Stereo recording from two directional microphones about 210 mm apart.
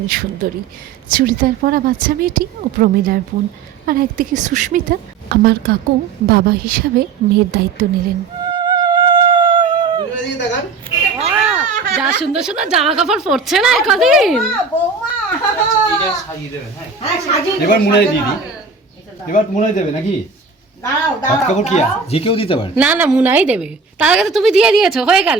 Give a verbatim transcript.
সুন্দরী চুড়িদার পরা বাচ্চা মেয়েটি ও প্রমীলার বোন, আর একদিকে সুস্মিতা। আমার কাকু বাবা হিসাবে মেয়ের দায়িত্ব নিলেন। যা সুন্দর সুন্দর জামা কাপড় পরছে না কদিন। এবার মনে দিদি এবার মনে দেবে নাকি? দাঁড়াও দাঁড়াও, কাপড় কি ঝিকেও দিতে পারে না? না মুনাই দেবে। তার আগে তো তুমি দিয়ে দিয়েছো, হয়ে গেল।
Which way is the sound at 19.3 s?
35° left (ahead or behind).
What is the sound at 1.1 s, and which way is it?
A woman's voice, 40° right (ahead or behind).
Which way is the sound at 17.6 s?
50° left (ahead or behind).